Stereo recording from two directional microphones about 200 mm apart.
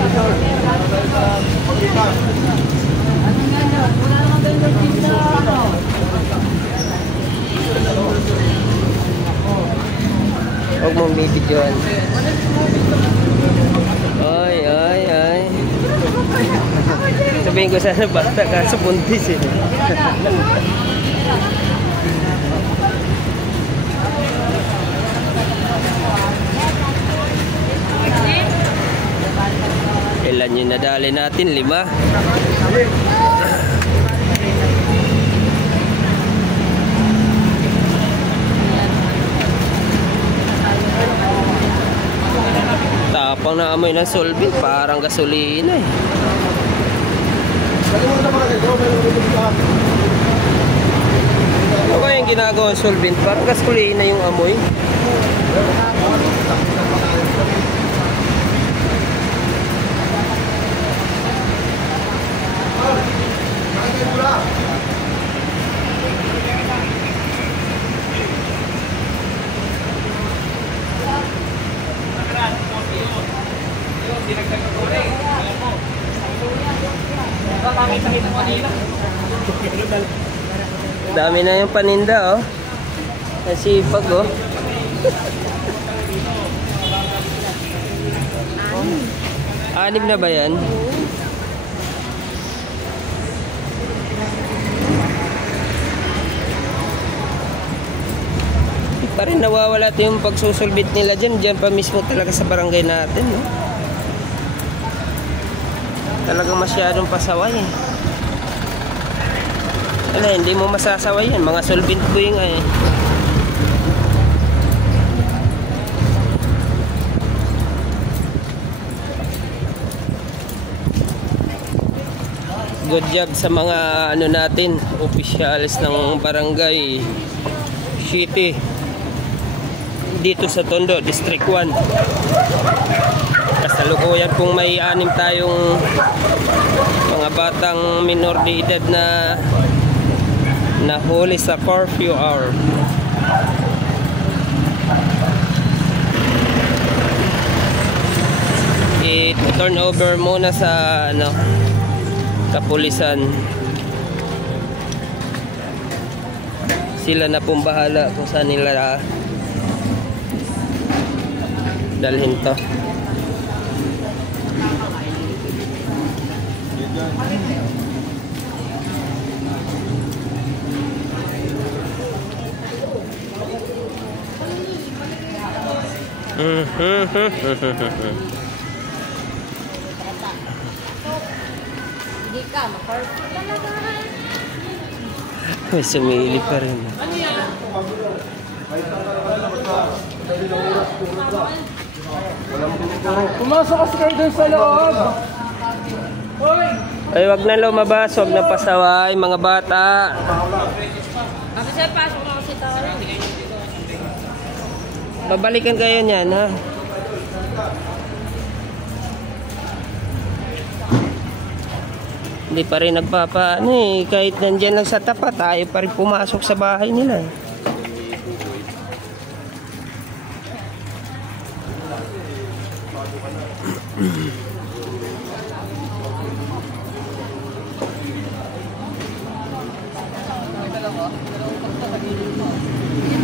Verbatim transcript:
Huwag mong bibidyoan. Ay, ay, ay. Sabihin ko sana bata ka sa buntis eh. Ilan yung nadali natin? Lima. Tapang na amoy ng solvent, parang gasolina eh. Ano kaya yung ginagawa ng solvent? Parang gasolina yung amoy. Dami na yung paninda oh. Nasipag oh. Anim na ba yan? Pa rin nawawala ito yung pagsusulbit nila dyan. Dyan pa mismo talaga sa barangay natin no? Talagang masyadong pasaway eh. Ano, hindi mo masasaway yan. Mga solvent boy nga eh. Good job sa mga ano natin, officials ng barangay city dito sa Tondo, District one. Kasalukuyan kung may anim tayong mga batang minor de edad na nahuli sa curfew hour. I-turn over muna sa ano, kapulisan. Sila na pong bahala kung saan nila dalhin to. Hindi ka, makarto talaga. May sumili pa rin. Pumasok kasi kayo doon sa loob. Ay, wag na lumabas, wag na pasaway, mga bata. Kasi sir, pasok na kasi tayo. Babalikan kayo niyan, ha? Hindi pa rin nagpapaano eh. Kahit nandyan lang sa tapat, tayo pa rin pumasok sa bahay nila eh.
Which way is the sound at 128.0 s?
30° left (ahead or behind).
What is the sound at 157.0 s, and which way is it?
Speech, 35° left (ahead or behind).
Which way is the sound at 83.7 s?
5° right (ahead or behind).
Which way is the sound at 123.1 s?
25° left (ahead or behind).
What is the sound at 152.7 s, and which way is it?
Speech, 30° left (ahead or behind).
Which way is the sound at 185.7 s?
30° left (ahead or behind).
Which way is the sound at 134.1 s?
25° left (ahead or behind).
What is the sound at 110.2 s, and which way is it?
Speech, 25° left (ahead or behind).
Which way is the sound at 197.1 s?
5° right (ahead or behind).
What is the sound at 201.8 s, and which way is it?
Speech, 45° left (ahead or behind).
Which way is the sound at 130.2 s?
30° left (ahead or behind).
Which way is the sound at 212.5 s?
30° right (ahead or behind).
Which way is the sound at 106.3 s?
25° left (ahead or behind).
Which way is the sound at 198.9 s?
25° right (ahead or behind).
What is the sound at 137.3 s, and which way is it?
Speech, 30° left (ahead or behind).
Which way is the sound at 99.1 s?
35° left (ahead or behind).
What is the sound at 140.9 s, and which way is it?
Speech, 30° left (ahead or behind).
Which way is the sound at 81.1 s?
20° right (ahead or behind).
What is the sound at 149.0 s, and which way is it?
Speech, 30° left (ahead or behind).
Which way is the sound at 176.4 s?
40° left (ahead or behind).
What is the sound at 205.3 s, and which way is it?
Speech, 40° right (ahead or behind).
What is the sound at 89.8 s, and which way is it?
Speech, 40° right (ahead or behind).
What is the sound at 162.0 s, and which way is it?
Speech, 25° left (ahead or behind).